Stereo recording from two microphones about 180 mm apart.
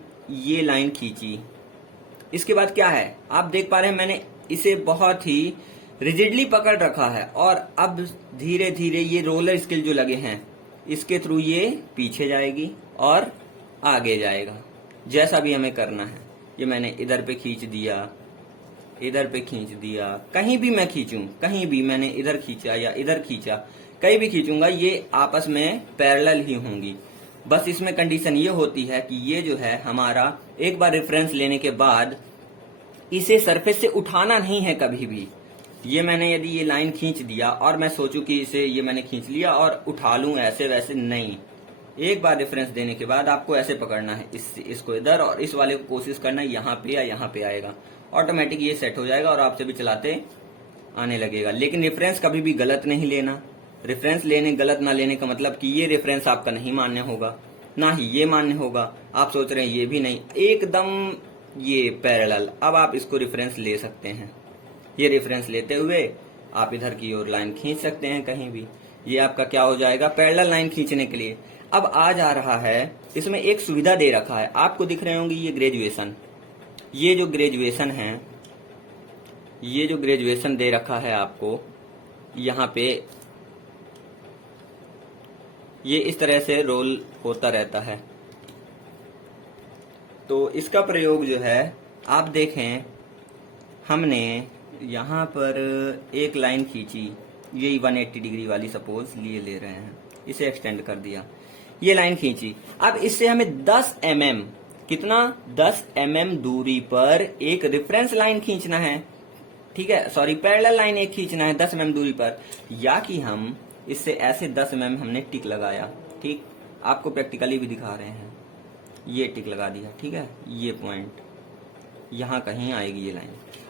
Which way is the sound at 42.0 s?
60° right (ahead or behind).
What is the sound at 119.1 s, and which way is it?
Speech, 45° right (ahead or behind).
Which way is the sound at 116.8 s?
45° right (ahead or behind).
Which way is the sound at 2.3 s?
50° right (ahead or behind).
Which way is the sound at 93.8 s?
55° right (ahead or behind).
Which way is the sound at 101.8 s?
50° right (ahead or behind).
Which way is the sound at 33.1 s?
45° right (ahead or behind).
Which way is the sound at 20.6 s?
50° right (ahead or behind).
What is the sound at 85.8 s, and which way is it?
A man's voice, 40° right (ahead or behind).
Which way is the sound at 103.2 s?
50° right (ahead or behind).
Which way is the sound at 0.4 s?
50° right (ahead or behind).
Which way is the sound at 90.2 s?
30° right (ahead or behind).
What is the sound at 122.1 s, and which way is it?
Speech, 50° right (ahead or behind).